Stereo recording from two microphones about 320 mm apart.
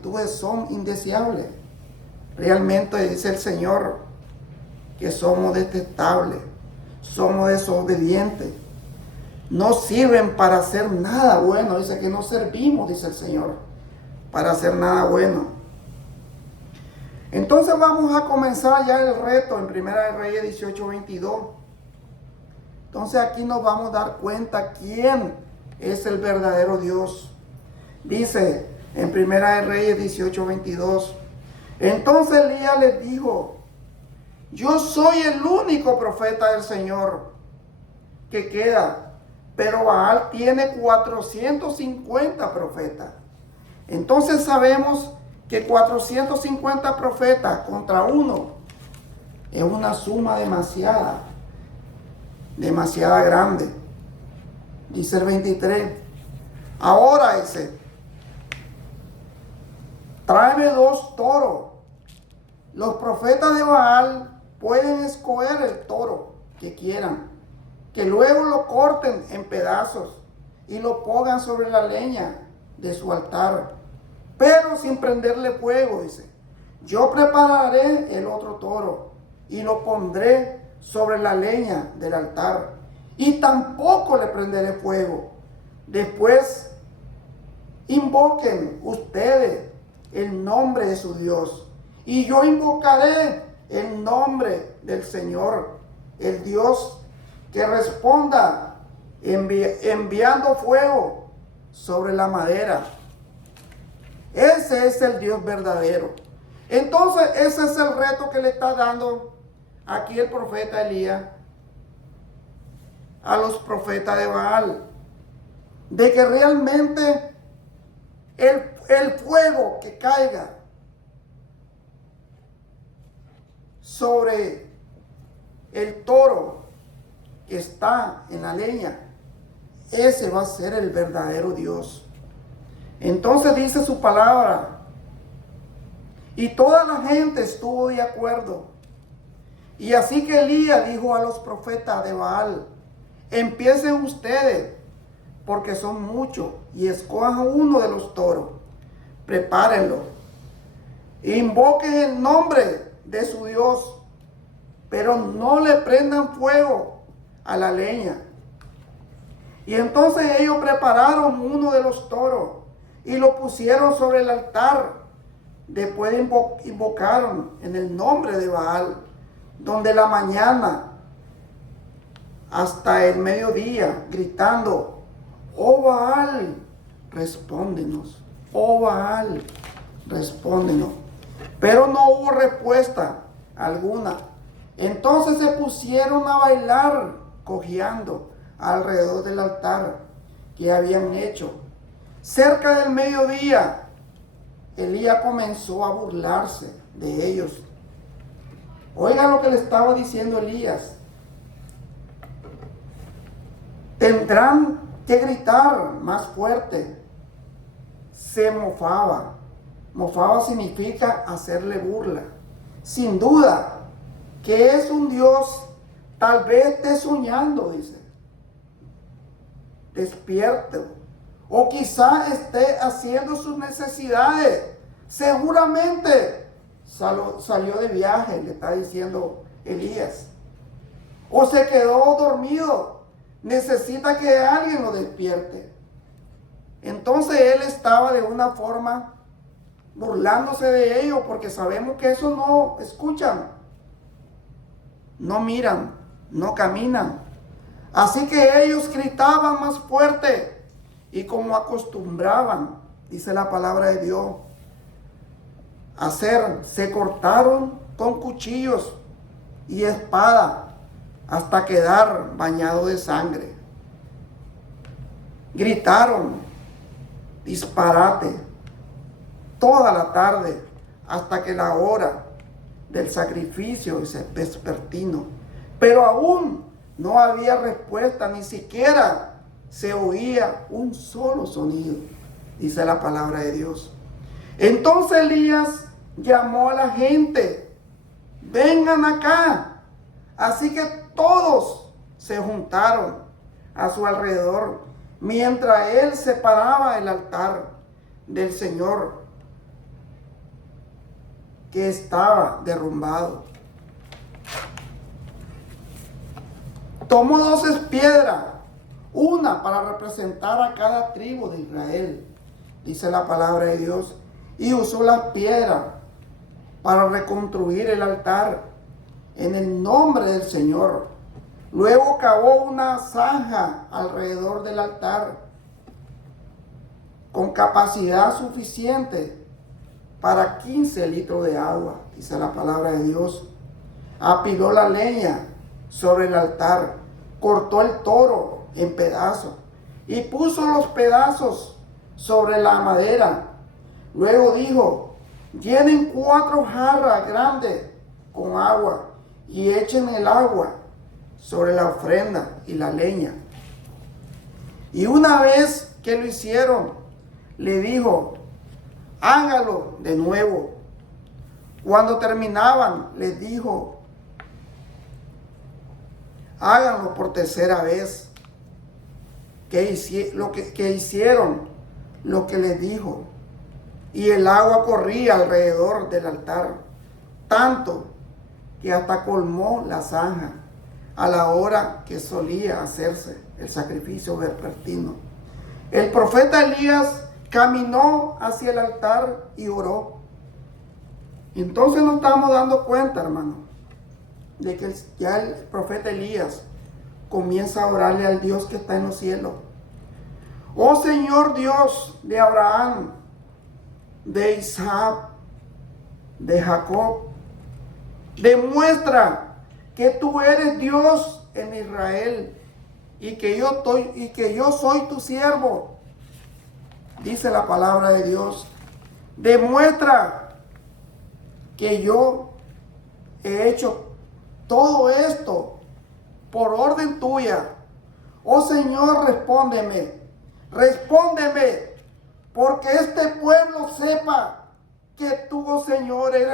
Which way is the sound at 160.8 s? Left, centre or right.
Centre.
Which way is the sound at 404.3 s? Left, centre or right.
Centre.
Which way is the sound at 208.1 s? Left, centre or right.
Centre.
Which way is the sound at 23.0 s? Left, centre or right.
Centre.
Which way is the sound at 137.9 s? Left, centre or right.
Centre.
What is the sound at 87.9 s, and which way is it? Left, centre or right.
Speech, centre.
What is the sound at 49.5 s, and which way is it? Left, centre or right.
Speech, centre.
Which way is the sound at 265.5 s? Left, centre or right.
Centre.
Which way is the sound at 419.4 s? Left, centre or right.
Centre.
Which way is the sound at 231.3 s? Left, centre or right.
Centre.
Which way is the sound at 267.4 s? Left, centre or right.
Centre.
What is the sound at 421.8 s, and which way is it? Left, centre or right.
Speech, centre.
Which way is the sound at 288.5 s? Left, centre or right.
Centre.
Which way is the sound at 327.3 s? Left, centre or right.
Centre.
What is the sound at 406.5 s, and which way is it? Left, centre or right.
A woman's voice, centre.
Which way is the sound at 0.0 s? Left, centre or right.
Centre.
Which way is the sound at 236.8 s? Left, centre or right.
Centre.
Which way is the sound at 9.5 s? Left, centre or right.
Centre.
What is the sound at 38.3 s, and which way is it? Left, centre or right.
Speech, centre.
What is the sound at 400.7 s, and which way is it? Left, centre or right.
Speech, centre.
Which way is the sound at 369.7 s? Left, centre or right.
Centre.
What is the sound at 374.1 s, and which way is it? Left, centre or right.
A woman's voice, centre.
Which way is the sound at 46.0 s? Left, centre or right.
Centre.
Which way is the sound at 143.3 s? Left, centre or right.
Centre.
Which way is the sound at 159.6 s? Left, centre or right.
Centre.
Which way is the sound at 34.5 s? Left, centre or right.
Centre.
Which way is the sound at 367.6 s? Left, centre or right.
Centre.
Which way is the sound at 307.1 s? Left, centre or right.
Centre.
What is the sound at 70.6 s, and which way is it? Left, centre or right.
A man's voice, centre.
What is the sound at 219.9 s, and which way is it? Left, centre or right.
A woman's voice, centre.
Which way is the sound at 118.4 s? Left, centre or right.
Centre.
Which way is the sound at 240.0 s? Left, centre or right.
Centre.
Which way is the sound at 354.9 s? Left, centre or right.
Centre.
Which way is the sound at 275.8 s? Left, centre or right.
Centre.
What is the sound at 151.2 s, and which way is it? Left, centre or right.
A man's voice, centre.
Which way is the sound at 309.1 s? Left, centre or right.
Centre.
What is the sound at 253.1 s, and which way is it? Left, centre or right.
Speech, centre.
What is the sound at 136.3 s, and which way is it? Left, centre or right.
Speech, centre.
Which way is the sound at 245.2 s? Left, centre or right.
Centre.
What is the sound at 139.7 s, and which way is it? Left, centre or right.
Speech, centre.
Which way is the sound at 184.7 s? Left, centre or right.
Centre.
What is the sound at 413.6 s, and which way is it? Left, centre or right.
Speech, centre.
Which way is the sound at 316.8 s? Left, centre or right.
Centre.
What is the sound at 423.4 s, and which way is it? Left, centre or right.
Speech, centre.